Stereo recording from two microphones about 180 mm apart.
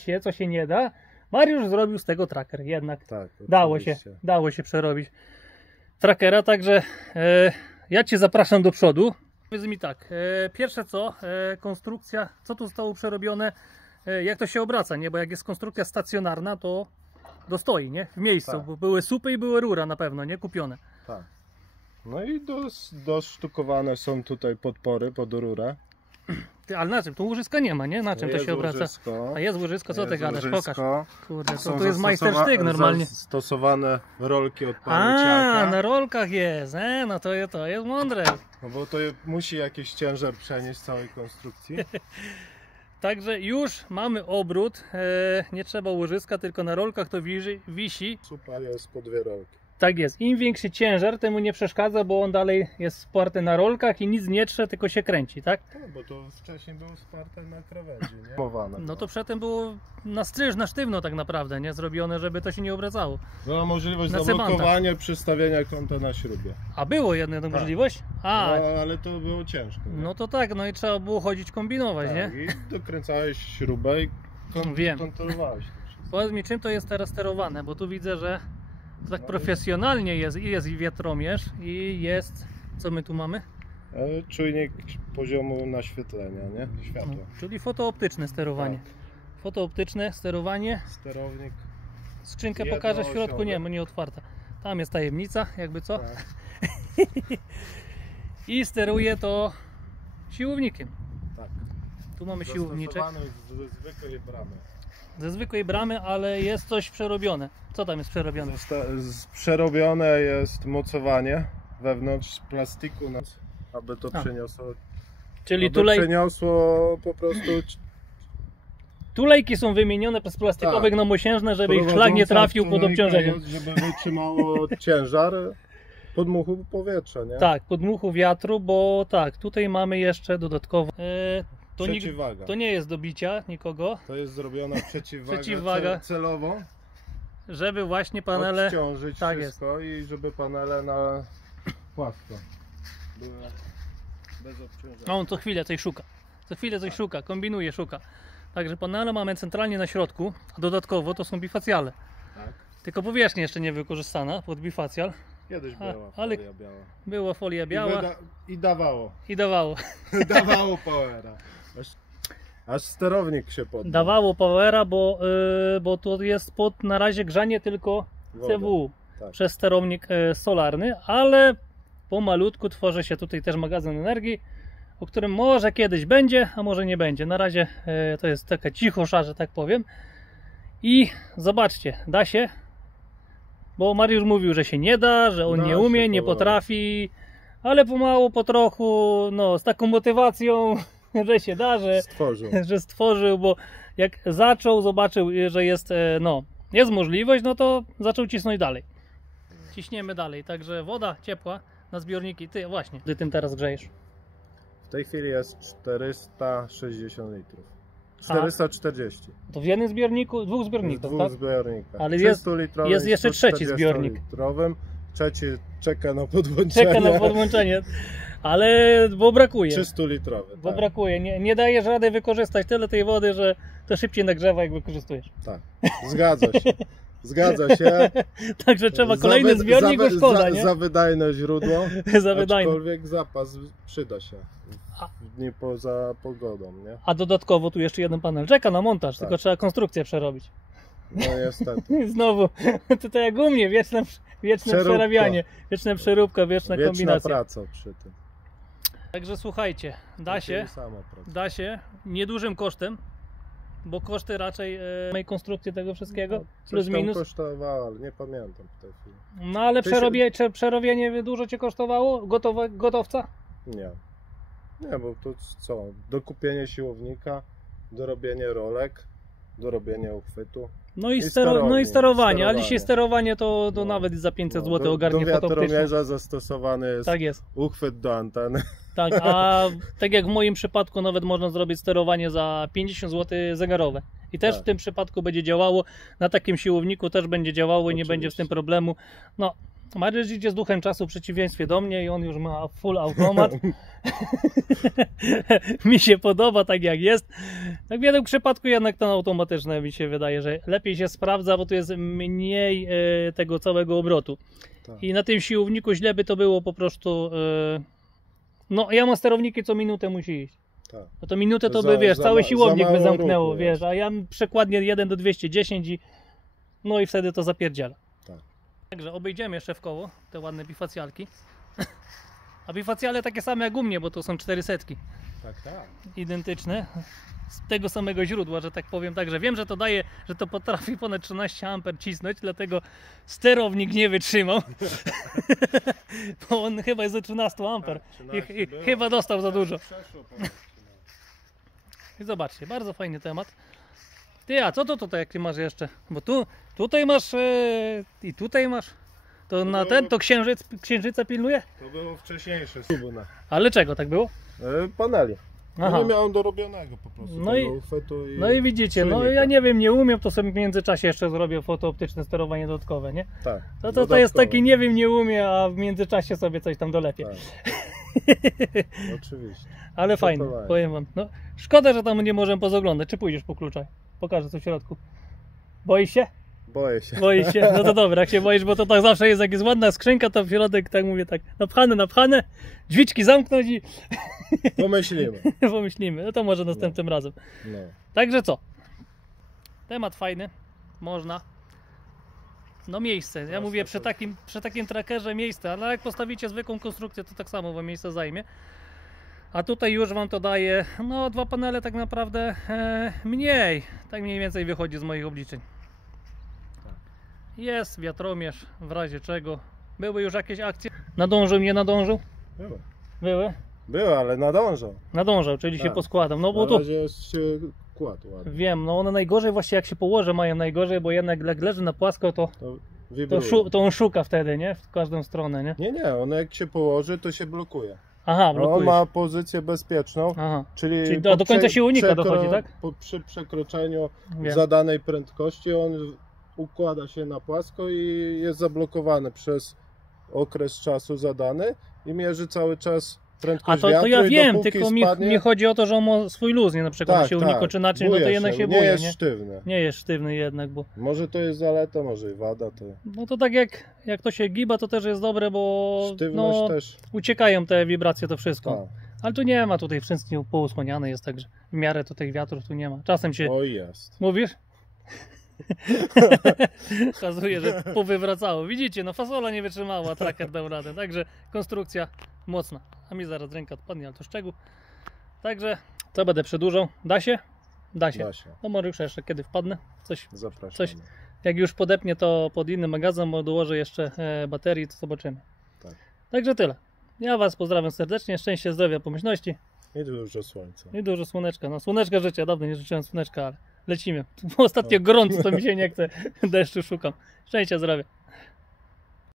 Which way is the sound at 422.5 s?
30° right (ahead or behind).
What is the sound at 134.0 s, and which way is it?
A man's voice, 35° right (ahead or behind).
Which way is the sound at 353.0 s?
25° left (ahead or behind).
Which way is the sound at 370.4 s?
15° right (ahead or behind).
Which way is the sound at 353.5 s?
Centre (ahead or behind).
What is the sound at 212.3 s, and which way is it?
Speech, 15° right (ahead or behind).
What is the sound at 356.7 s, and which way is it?
Speech, 50° right (ahead or behind).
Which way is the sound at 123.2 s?
60° right (ahead or behind).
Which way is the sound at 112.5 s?
55° left (ahead or behind).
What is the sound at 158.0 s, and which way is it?
A man's voice, 55° left (ahead or behind).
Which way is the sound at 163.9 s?
10° left (ahead or behind).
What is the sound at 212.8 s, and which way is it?
Speech, 5° left (ahead or behind).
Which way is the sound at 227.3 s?
25° right (ahead or behind).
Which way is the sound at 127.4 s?
Centre (ahead or behind).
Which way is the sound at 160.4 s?
60° left (ahead or behind).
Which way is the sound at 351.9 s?
50° left (ahead or behind).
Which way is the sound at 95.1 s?
10° right (ahead or behind).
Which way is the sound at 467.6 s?
25° right (ahead or behind).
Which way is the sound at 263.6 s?
20° right (ahead or behind).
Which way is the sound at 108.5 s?
20° left (ahead or behind).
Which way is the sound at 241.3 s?
20° right (ahead or behind).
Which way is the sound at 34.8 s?
20° right (ahead or behind).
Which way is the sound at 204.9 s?
20° right (ahead or behind).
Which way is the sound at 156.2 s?
5° right (ahead or behind).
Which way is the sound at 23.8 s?
50° right (ahead or behind).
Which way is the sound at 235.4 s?
15° right (ahead or behind).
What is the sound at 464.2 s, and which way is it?
Speech, centre (ahead or behind).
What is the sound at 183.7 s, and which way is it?
A man's voice, 15° left (ahead or behind).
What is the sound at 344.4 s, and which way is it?
Speech, 5° right (ahead or behind).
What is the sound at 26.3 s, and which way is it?
Speech, 15° right (ahead or behind).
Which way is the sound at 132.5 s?
5° right (ahead or behind).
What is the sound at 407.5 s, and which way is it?
Speech, 5° right (ahead or behind).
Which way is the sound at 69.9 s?
10° right (ahead or behind).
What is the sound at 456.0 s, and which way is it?
Speech, 30° right (ahead or behind).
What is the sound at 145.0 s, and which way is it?
Speech, 5° right (ahead or behind).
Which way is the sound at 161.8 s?
45° left (ahead or behind).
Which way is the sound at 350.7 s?
10° left (ahead or behind).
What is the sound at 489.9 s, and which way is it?
Speech, 25° right (ahead or behind).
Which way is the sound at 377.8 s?
5° left (ahead or behind).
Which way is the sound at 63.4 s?
35° left (ahead or behind).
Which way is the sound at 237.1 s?
5° left (ahead or behind).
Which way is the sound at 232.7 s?
30° right (ahead or behind).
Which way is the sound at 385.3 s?
10° left (ahead or behind).